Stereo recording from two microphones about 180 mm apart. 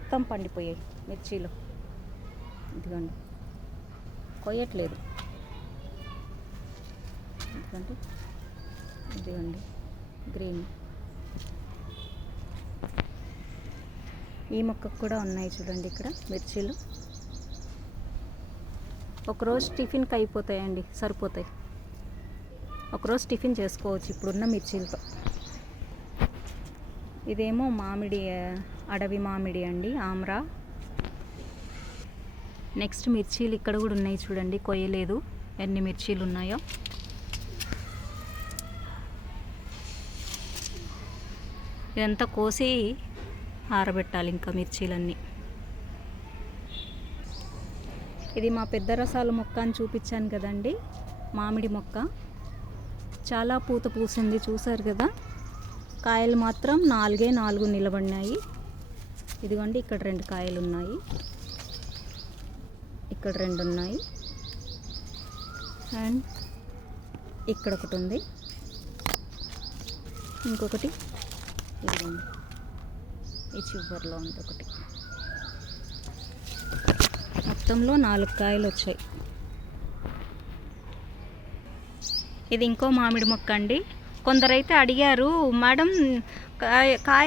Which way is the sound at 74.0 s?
10° right (ahead or behind).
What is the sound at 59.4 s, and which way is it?
Speech, 20° right (ahead or behind).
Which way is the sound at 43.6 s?
5° left (ahead or behind).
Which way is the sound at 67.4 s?
10° right (ahead or behind).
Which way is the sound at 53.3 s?
15° right (ahead or behind).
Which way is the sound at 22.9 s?
10° right (ahead or behind).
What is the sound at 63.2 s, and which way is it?
Speech, centre (ahead or behind).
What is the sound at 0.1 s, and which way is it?
Speech, 10° right (ahead or behind).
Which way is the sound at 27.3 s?
10° right (ahead or behind).